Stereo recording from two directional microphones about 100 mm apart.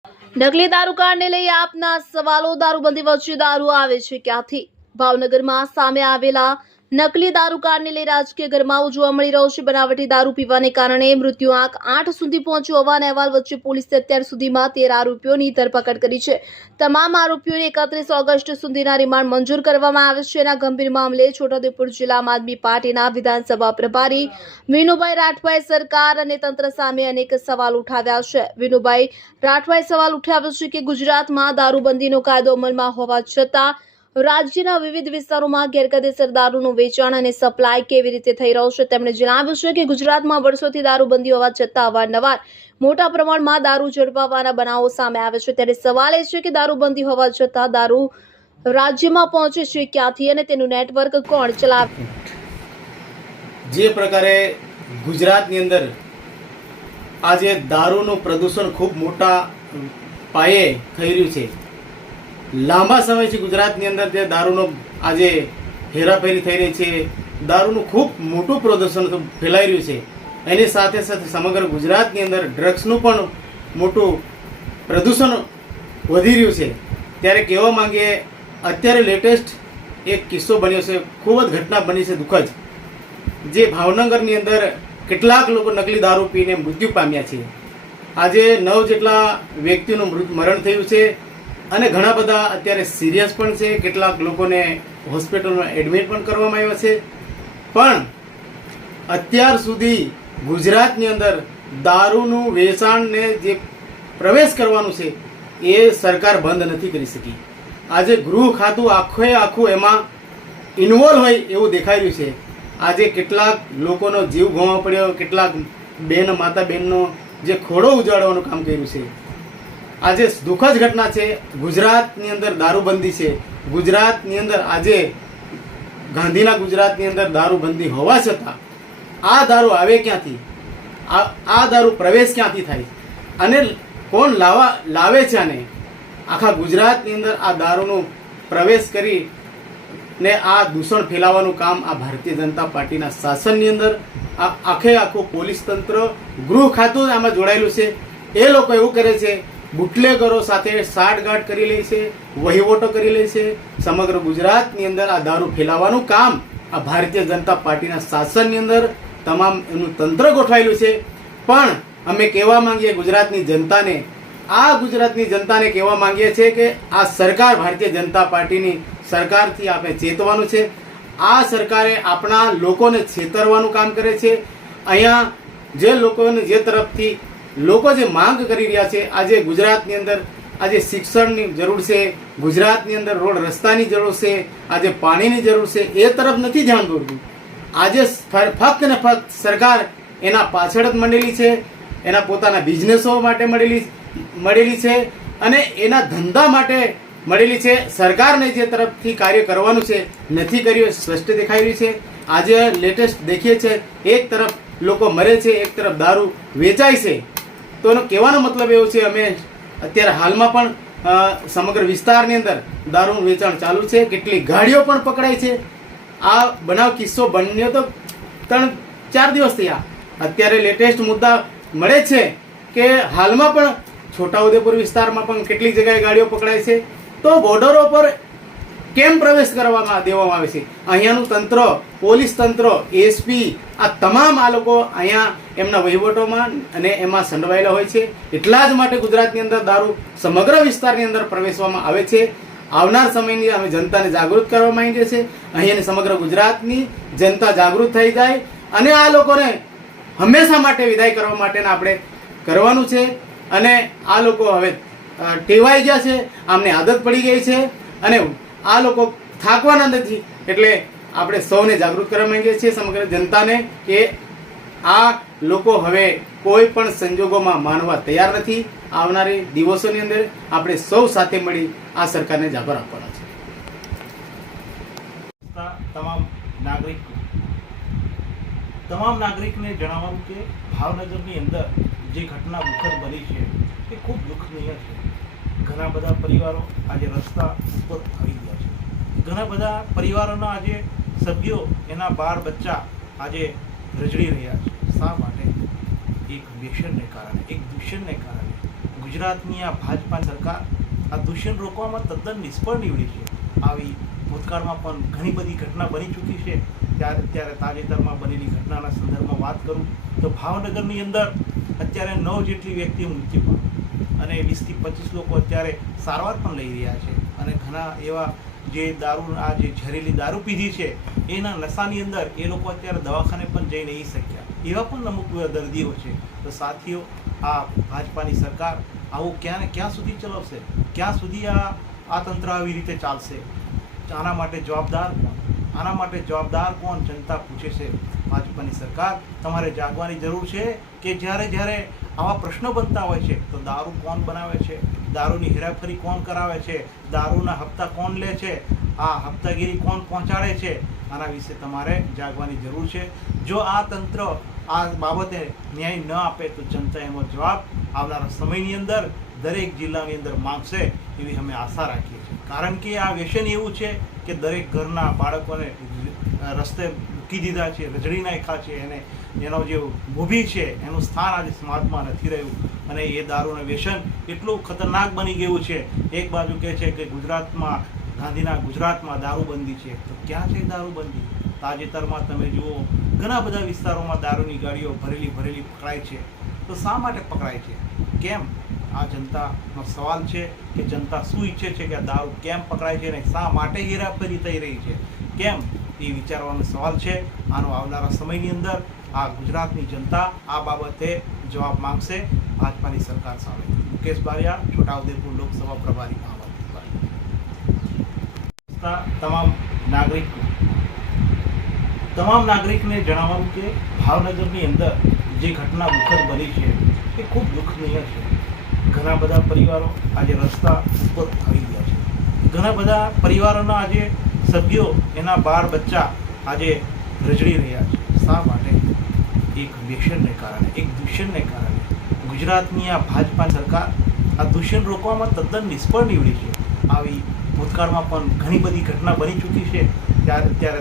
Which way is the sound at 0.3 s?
20° right (ahead or behind).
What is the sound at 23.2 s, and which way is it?
A woman's voice, 35° right (ahead or behind).